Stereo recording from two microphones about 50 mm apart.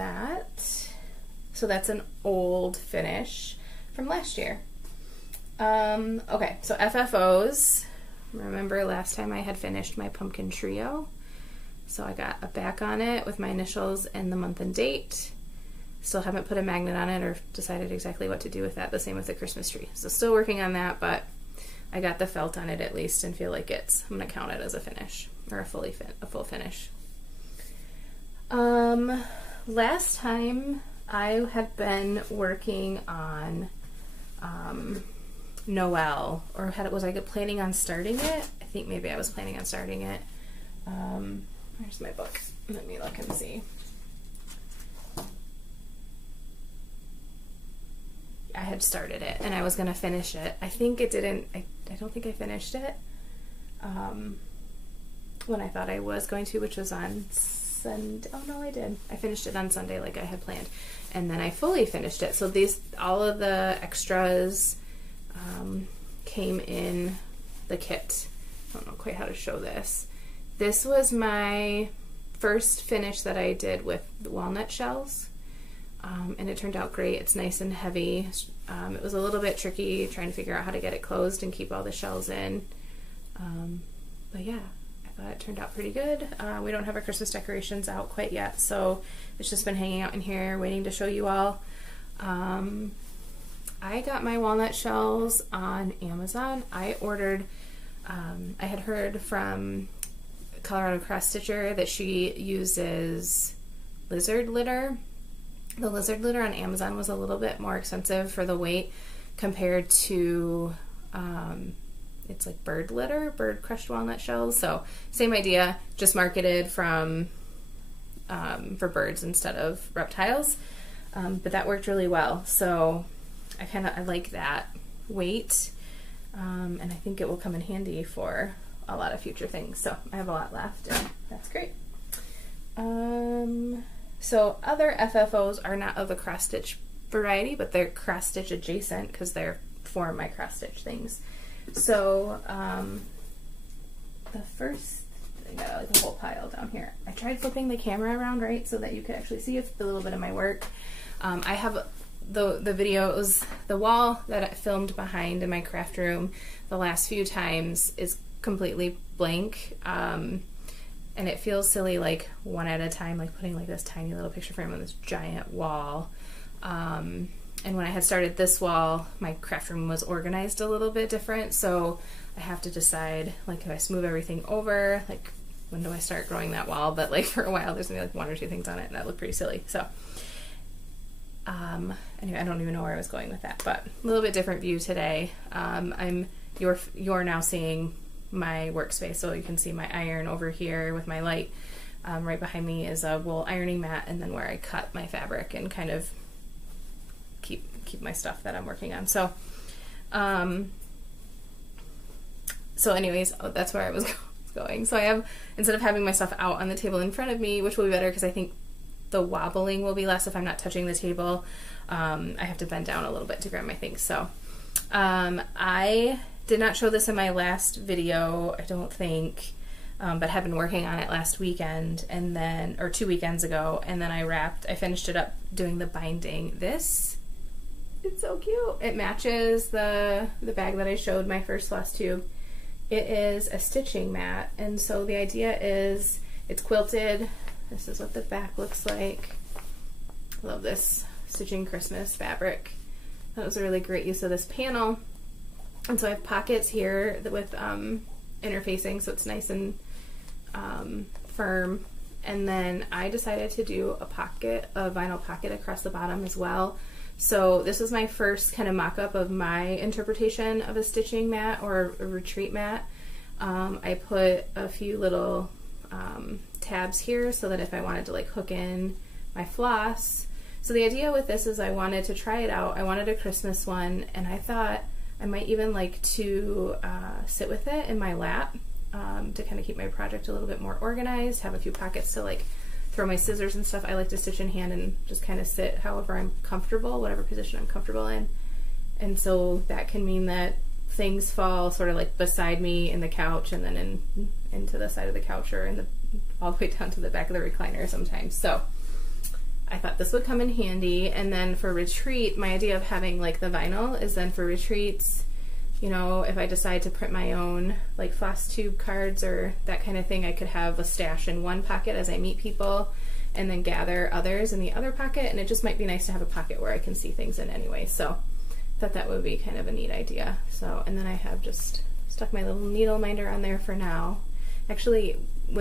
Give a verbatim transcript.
that. So that's an old finish from last year. Um, okay, so F F Os. Remember last time I had finished my pumpkin trio? So I got a back on it with my initials and the month and date. Still haven't put a magnet on it or decided exactly what to do with that. The same with the Christmas tree. So still working on that, but I got the felt on it at least and feel like it's, I'm gonna count it as a finish or a fully fin a full finish. Um, last time I had been working on um, Noel, or had, was I planning on starting it? I think maybe I was planning on starting it. Um, where's my book? Let me look and see. I had started it and I was gonna finish it. I think it didn't, I, I don't think I finished it um, when I thought I was going to, which was on Sunday. Oh no, I did. I finished it on Sunday like I had planned. And then I fully finished it. So these, all of the extras um, came in the kit. I don't know quite how to show this. This was my first finish that I did with the walnut shells. Um, and it turned out great. It's nice and heavy. Um, it was a little bit tricky trying to figure out how to get it closed and keep all the shells in. Um, but yeah, I thought it turned out pretty good. Uh, we don't have our Christmas decorations out quite yet, so it's just been hanging out in here waiting to show you all. Um, I got my walnut shells on Amazon. I ordered, um, I had heard from Colorado Cross Stitcher that she uses lizard litter. The lizard litter on Amazon was a little bit more expensive for the weight compared to, um, it's like bird litter, bird crushed walnut shells. So same idea, just marketed from um, for birds instead of reptiles. Um, but that worked really well. So I kind of I like that weight, um, and I think it will come in handy for a lot of future things. So I have a lot left, and that's great. Um, So other F F Os are not of the cross stitch variety, but they're cross stitch adjacent because they're for my cross stitch things. So um, the first, I got like a whole pile down here. I tried flipping the camera around right so that you could actually see a little bit of my work. Um, I have the the videos, the wall that I filmed behind in my craft room the last few times is completely blank. Um, And it feels silly, like one at a time, like putting like this tiny little picture frame on this giant wall. Um, and when I had started this wall, my craft room was organized a little bit different. So I have to decide, like, do I smooth everything over? Like, when do I start growing that wall? But like for a while, there's gonna be like one or two things on it, and that looked pretty silly. So Um, anyway, I don't even know where I was going with that, but a little bit different view today. Um, I'm you're you're now seeing my workspace, so you can see my iron over here with my light. Um, right behind me is a wool ironing mat, and then where I cut my fabric and kind of keep keep my stuff that I'm working on. So, um, so anyways, oh, that's where I was going. So I have, instead of having my stuff out on the table in front of me, which will be better because I think the wobbling will be less if I'm not touching the table, um, I have to bend down a little bit to grab my things. So um, I did not show this in my last video, I don't think, um, but have been working on it last weekend, and then, or two weekends ago, and then I wrapped, I finished it up doing the binding. This, it's so cute. It matches the, the bag that I showed, my first floss tube. It is a stitching mat, and so the idea is it's quilted. This is what the back looks like. I love this Stitching Christmas fabric. That was a really great use of this panel. And so I have pockets here with um, interfacing, so it's nice and um, firm. And then I decided to do a pocket, a vinyl pocket across the bottom as well. So this was my first kind of mock-up of my interpretation of a stitching mat or a retreat mat. Um, I put a few little um, tabs here so that if I wanted to like hook in my floss. So the idea with this is I wanted to try it out. I wanted a Christmas one, and I thought I might even like to uh, sit with it in my lap um, to kind of keep my project a little bit more organized, have a few pockets to like throw my scissors and stuff. I like to stitch in hand and just kind of sit however I'm comfortable, whatever position I'm comfortable in. And so that can mean that things fall sort of like beside me in the couch and then in into the side of the couch or in the all the way down to the back of the recliner sometimes. So I thought this would come in handy. And then for retreat, my idea of having like the vinyl is then for retreats, you know, if I decide to print my own like floss tube cards or that kind of thing, I could have a stash in one pocket as I meet people and then gather others in the other pocket, and it just might be nice to have a pocket where I can see things in anyway. So I thought that would be kind of a neat idea. So, and then I have just stuck my little needle minder on there for now. Actually,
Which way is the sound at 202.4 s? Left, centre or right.
Centre.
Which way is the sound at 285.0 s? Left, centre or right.
Right.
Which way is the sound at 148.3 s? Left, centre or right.
Left.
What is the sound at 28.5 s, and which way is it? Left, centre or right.
A woman's voice, centre.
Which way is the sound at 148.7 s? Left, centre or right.
Left.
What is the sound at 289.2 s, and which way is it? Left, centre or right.
Speech, centre.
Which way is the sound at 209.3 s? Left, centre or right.
Centre.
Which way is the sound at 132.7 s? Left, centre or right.
Centre.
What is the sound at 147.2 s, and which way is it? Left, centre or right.
Speech, left.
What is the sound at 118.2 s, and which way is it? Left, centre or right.
A woman's voice, centre.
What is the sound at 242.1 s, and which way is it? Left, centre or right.
Speech, centre.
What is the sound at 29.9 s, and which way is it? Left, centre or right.
Speech, left.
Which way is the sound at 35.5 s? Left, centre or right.
Centre.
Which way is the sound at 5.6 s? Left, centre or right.
Centre.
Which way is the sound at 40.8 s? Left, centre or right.
Centre.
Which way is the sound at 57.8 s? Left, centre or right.
Centre.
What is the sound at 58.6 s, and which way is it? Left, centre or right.
Speech, centre.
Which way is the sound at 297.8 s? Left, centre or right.
Centre.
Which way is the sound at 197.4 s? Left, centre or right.
Centre.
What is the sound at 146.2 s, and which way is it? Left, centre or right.
Speech, left.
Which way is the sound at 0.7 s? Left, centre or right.
Centre.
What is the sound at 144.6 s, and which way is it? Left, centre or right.
Speech, left.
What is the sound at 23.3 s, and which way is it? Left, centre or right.
Speech, centre.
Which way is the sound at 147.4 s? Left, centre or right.
Left.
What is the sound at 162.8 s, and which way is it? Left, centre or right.
Speech, centre.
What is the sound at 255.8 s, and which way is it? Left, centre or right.
A woman's voice, centre.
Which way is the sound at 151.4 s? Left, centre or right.
Centre.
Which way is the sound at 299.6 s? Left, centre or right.
Left.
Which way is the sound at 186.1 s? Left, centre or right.
Centre.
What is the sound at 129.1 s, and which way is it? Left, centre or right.
Speech, left.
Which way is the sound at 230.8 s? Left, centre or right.
Centre.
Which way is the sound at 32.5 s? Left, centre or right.
Left.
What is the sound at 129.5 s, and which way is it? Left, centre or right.
Speech, left.